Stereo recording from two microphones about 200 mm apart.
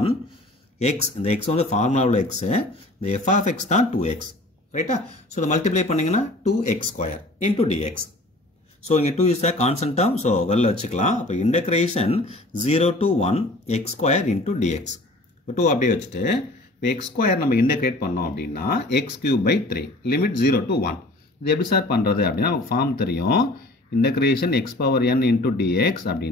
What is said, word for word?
x இந்த x வந்து ஃபார்முலாவுல x இந்த f of x தான் two x ரைட்டா சோ இத மல்டிப்ளை பண்ணீங்கனா two x square into dx so இங்க two is a constant term so வெல்ல வச்சுக்கலாம் அப்ப integration zero to one x square into dx two அப்படியே வச்சிட்டு x square நம்ம இன்டகிரேட் பண்ணோம் அப்படினா x cube by three limit zero to one இது எப்படி சார் பண்றது அப்படினா நமக்கு ஃபார்ம் தெரியும் integration x power n into dx அப்படினா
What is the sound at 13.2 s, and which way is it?
Speech, 35° left (ahead or behind).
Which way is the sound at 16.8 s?
50° left (ahead or behind).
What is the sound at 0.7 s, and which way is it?
Speech, 35° left (ahead or behind).